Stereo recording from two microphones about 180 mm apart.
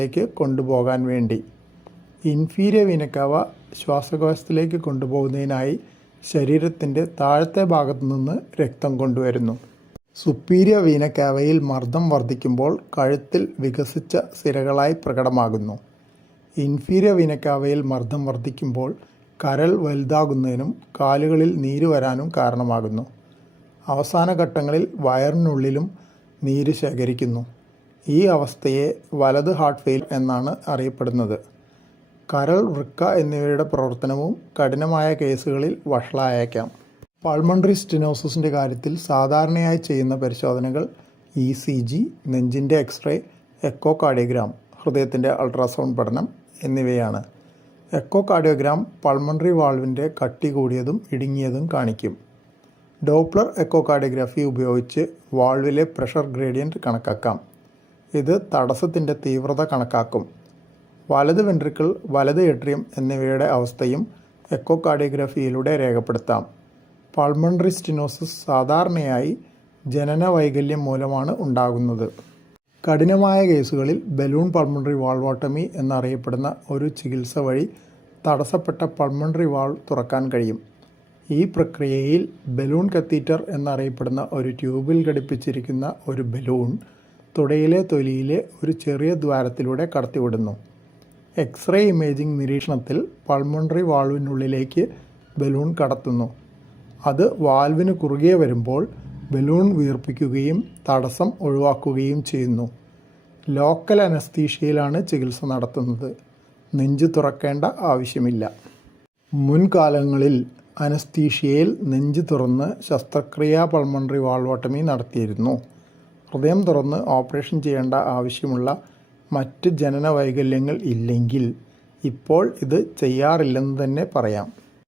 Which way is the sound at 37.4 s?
30° left (ahead or behind).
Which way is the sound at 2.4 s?
10° left (ahead or behind).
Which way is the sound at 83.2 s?
10° left (ahead or behind).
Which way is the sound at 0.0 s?
10° left (ahead or behind).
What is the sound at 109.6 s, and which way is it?
Speech, 20° left (ahead or behind).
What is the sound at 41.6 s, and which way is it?
Speech, 20° left (ahead or behind).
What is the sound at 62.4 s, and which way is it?
Speech, 15° left (ahead or behind).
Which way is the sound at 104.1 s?
15° left (ahead or behind).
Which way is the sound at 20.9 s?
10° left (ahead or behind).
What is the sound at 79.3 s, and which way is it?
Speech, 10° left (ahead or behind).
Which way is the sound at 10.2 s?
25° left (ahead or behind).